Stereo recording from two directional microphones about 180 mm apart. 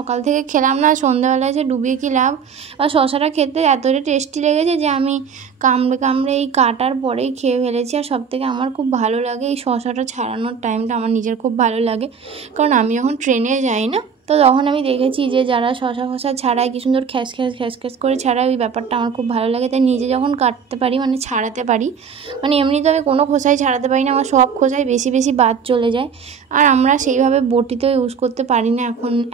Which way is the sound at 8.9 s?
40° right (ahead or behind).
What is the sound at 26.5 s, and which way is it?
A woman's voice, 45° right (ahead or behind).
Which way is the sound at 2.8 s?
30° right (ahead or behind).